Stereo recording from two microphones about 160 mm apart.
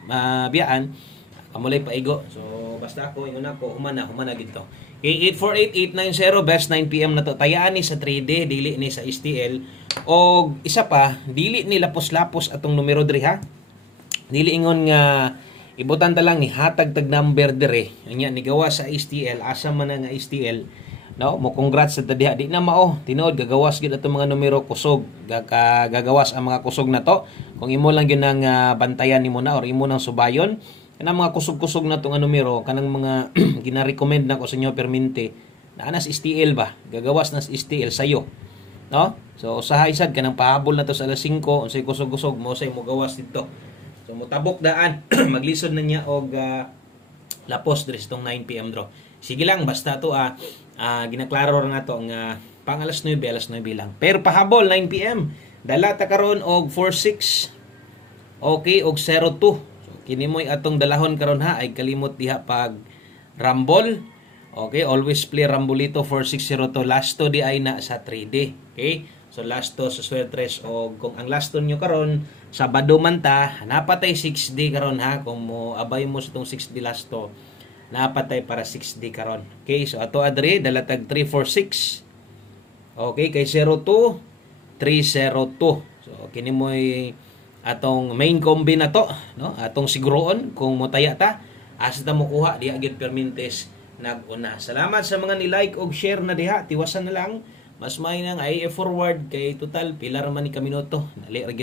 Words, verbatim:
mabiyaan, kamulay paigo. So basta ako ingon ako humana humana gito. eight four eight, eight nine zero best nine p m na to. Tayaan ni sa three D, dili ni sa S T L. O isa pa, dili ni lapos-lapos atong numero diri ha. Dili ingon nga ibutan ta lang ni hatag tag number dire. Anya ni gawa sa S T L, asa man nga S T L. No, mo congrats sa diha. Di na mao, tinuod gagawas gid atong mga numero kusog. Gagawas ang mga kusog na to. Kung imo lang gyud nang uh, bantayan nimo na or imo nang subayon, kanang mga kusog-kusog na tong numero, kanang mga gina-recommend na ko sa inyo permente na anas S T L ba, gagawas nas S T L sayo, no? So usahay sad kanang pahabol na to sa alas singko unsay kusog-kusog mo say mo gawas dito. So motabok daan maglisod na niya og uh, lapos diri tong nine p m draw. Sige lang basta to ah uh, ginaklaro ra nato nga uh, pang alas nine alas nine lang. Pero pahabol nine p m dala ta karon og four six okay og zero two. Kini mo'y atong dalahon karon ha, ay kalimot diha pag rumble. Okay, always play Rambolito four six zero two. Last to di ay na sa three D. Okay? So last to sa Suertres o kung ang last to nyo karon Sabado man ta, napatay six D karon ha. Kung mo abay mo sa tong six D last to, napatay para six D karon. Okay, so ato adre dalatag three four six. Okay, kay zero two three zero two. So kini mo'y atong main combi na to, no? Atong siguroon kung motaya ta asa ta mo kuha diha gid permintes nag-una. Salamat sa mga ni-like og share na diha. Tiwasan na lang mas may nang i forward kay total pilar man ni ka minuto. Dali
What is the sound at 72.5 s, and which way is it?
Speech, 70° left (ahead or behind).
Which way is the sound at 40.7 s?
35° left (ahead or behind).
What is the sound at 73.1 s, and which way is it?
Speech, 50° left (ahead or behind).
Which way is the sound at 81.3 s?
50° left (ahead or behind).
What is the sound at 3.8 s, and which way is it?
Speech, 55° left (ahead or behind).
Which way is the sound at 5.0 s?
40° left (ahead or behind).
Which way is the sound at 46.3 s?
50° left (ahead or behind).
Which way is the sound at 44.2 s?
60° left (ahead or behind).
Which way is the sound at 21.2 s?
35° left (ahead or behind).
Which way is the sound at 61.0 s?
45° left (ahead or behind).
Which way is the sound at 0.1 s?
45° left (ahead or behind).